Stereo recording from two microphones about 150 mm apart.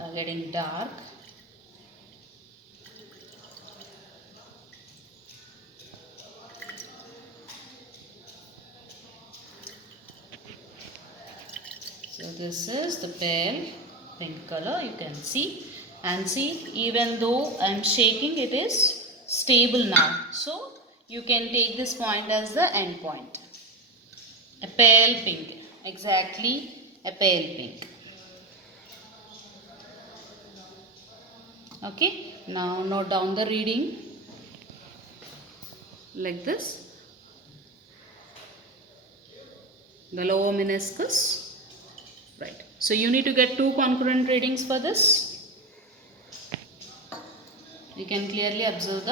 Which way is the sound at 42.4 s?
75° right (ahead or behind).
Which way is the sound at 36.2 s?
75° right (ahead or behind).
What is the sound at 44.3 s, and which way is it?
A woman's voice, 30° right (ahead or behind).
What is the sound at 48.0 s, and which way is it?
A woman's voice, 30° right (ahead or behind).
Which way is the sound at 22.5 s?
15° right (ahead or behind).